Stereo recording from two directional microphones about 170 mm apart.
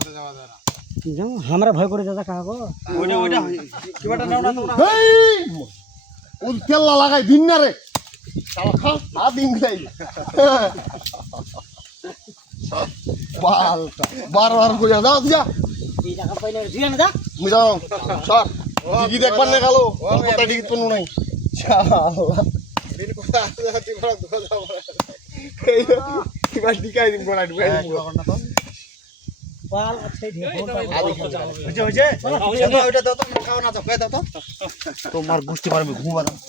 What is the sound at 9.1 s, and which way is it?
Speech, 25° left (ahead or behind).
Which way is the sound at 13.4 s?
40° left (ahead or behind).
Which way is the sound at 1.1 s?
60° right (ahead or behind).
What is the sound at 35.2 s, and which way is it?
Speech, 45° left (ahead or behind).